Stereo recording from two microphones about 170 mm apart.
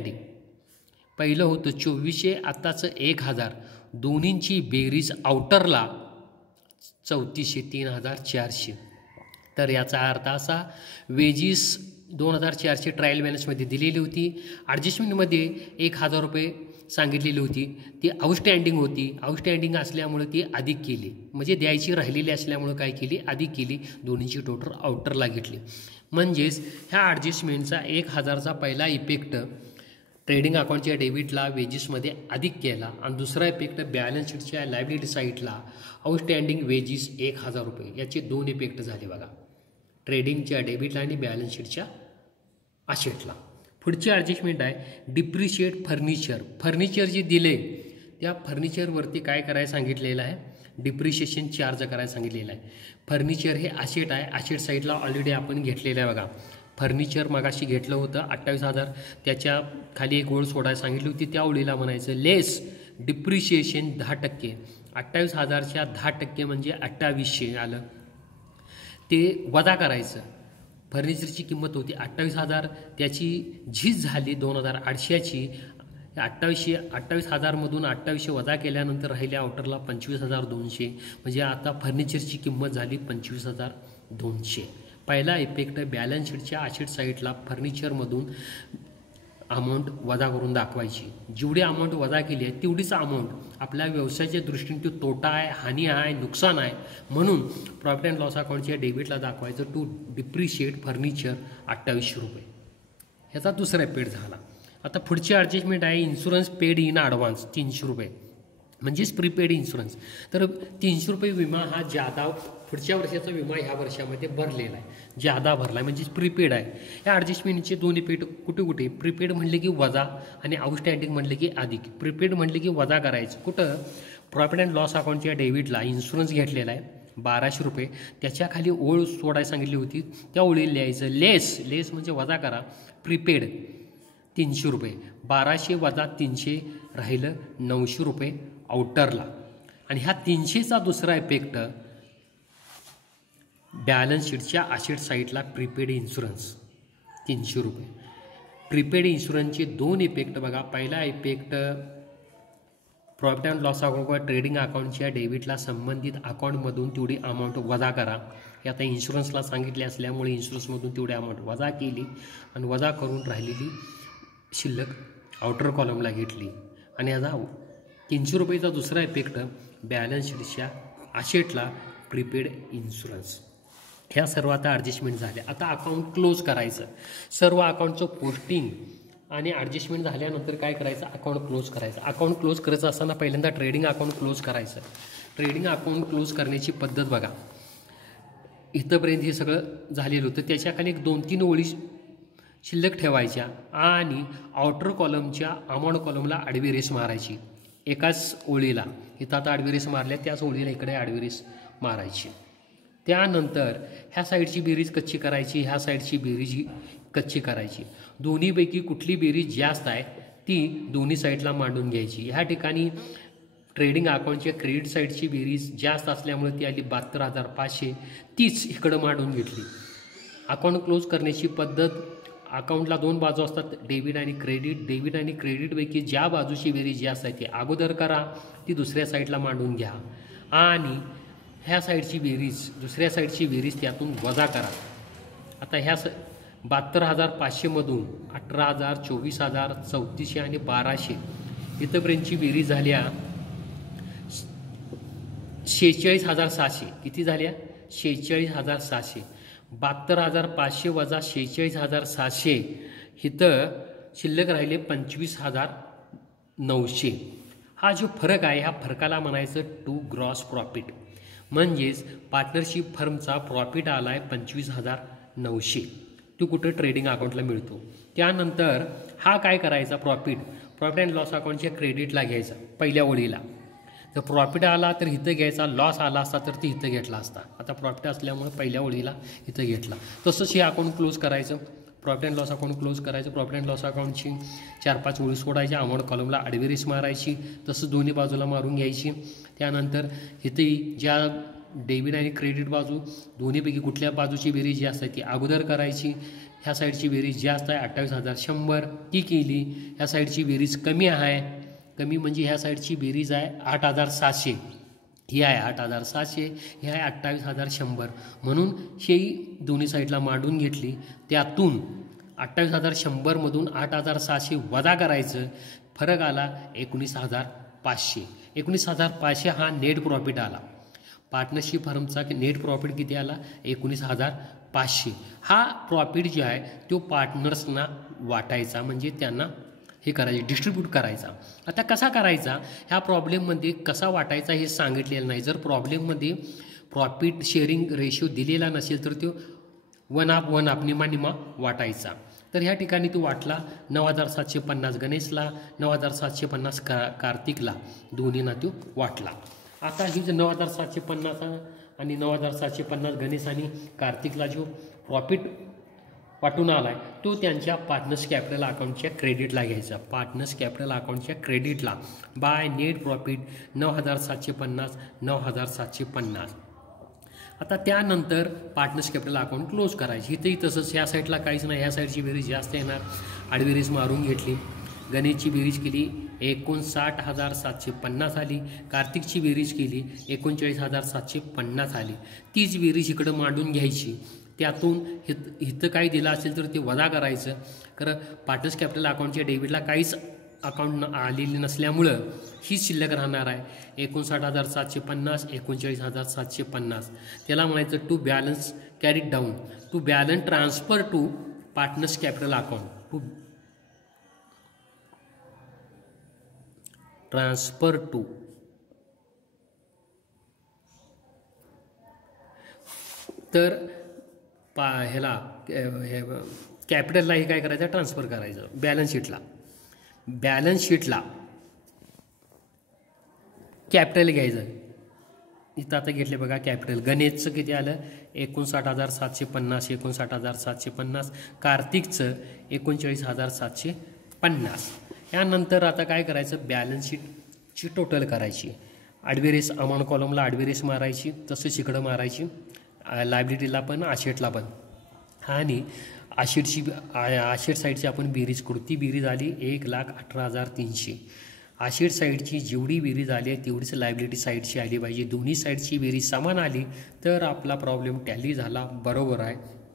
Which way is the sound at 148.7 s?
60° left (ahead or behind).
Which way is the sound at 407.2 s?
65° left (ahead or behind).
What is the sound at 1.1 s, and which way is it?
Speech, 55° left (ahead or behind).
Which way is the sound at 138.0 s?
55° left (ahead or behind).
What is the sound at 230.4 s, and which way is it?
A man's voice, 55° left (ahead or behind).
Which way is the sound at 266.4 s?
55° left (ahead or behind).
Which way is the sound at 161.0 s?
55° left (ahead or behind).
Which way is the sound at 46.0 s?
65° left (ahead or behind).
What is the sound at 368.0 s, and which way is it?
A man's voice, 60° left (ahead or behind).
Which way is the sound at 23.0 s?
55° left (ahead or behind).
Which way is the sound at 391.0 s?
65° left (ahead or behind).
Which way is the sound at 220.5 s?
55° left (ahead or behind).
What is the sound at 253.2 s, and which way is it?
A man's voice, 60° left (ahead or behind).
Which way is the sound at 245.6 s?
55° left (ahead or behind).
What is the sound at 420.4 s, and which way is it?
A man's voice, 60° left (ahead or behind).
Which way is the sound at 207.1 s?
55° left (ahead or behind).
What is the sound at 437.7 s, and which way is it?
A man's voice, 60° left (ahead or behind).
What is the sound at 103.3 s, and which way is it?
A man's voice, 65° left (ahead or behind).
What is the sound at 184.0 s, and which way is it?
A man's voice, 60° left (ahead or behind).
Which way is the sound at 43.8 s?
65° left (ahead or behind).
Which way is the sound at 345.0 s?
60° left (ahead or behind).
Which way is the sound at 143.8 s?
60° left (ahead or behind).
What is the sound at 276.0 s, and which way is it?
Speech, 60° left (ahead or behind).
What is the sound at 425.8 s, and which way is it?
A man's voice, 65° left (ahead or behind).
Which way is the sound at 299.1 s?
60° left (ahead or behind).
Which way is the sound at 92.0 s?
60° left (ahead or behind).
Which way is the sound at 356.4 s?
45° left (ahead or behind).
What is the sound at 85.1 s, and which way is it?
A man's voice, 60° left (ahead or behind).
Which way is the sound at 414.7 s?
65° left (ahead or behind).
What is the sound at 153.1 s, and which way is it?
A man's voice, 55° left (ahead or behind).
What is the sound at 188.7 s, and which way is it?
A man's voice, 60° left (ahead or behind).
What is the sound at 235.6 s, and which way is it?
A man's voice, 55° left (ahead or behind).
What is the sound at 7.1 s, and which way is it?
Speech, 55° left (ahead or behind).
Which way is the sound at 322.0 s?
60° left (ahead or behind).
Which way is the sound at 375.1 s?
65° left (ahead or behind).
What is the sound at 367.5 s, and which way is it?
A man's voice, 60° left (ahead or behind).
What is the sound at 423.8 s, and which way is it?
A man's voice, 65° left (ahead or behind).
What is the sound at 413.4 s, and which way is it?
Speech, 60° left (ahead or behind).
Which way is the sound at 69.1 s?
60° left (ahead or behind).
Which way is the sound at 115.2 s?
55° left (ahead or behind).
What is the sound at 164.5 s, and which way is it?
A man's voice, 60° left (ahead or behind).